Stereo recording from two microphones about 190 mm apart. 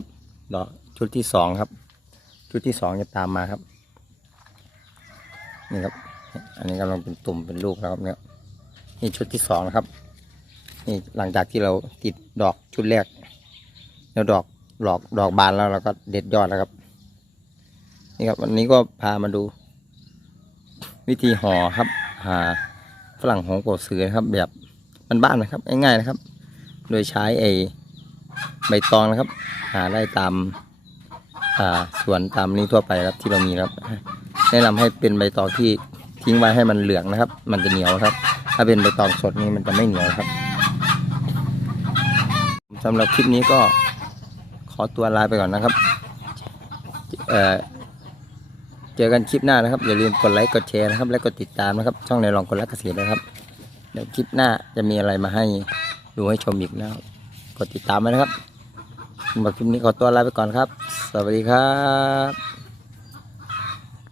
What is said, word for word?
ดอกชุดที่สองครับชุดที่สองจะตามมาครับนี่ครับอันนี้กำลังเป็นตุ่มเป็นลูกแล้วครับเนี่ยนี่ชุดที่สองนะครับนี่หลังจากที่เราติดดอกชุดแรกแล้วดอกดอกดอกบานแล้วเราก็เด็ดยอดแล้วครับนี่ครับวันนี้ก็พามาดูวิธีห่อครับหาฝรั่งหงส์โกดสือนะครับแบบบ้านๆนะครับง่ายๆนะครับโดยใช้ไอใบตองนะครับหาได้ตามอ่าสวนตามนี้ทั่วไปครับที่เรามีครับแนะนำให้เป็นใบตองที่ทิ้งไว้ให้มันเหลืองนะครับมันจะเหนียวครับถ้าเป็นใบตองสดนี่มันจะไม่เหนียวครับสำหรับคลิปนี้ก็ขอตัวลาไปก่อนนะครับเอ่อเจอกันคลิปหน้านะครับอย่าลืมกดไลค์กดแชร์นะครับและกดติดตามนะครับช่องในลองกดรักเกษตรนะครับเดี๋ยวคลิปหน้าจะมีอะไรมาให้ดูให้ชมอีกนะครับกดติดตามไว้นะครับสำหรับคลิปนี้ขอตัวลาไปก่อนครับสวัสดีครับ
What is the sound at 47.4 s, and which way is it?
Speech, centre (ahead or behind).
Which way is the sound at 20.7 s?
Centre (ahead or behind).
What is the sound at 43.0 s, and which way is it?
Chicken, 40° left (ahead or behind).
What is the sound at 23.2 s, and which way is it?
Speech, centre (ahead or behind).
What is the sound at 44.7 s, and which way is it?
Speech, centre (ahead or behind).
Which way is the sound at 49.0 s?
Centre (ahead or behind).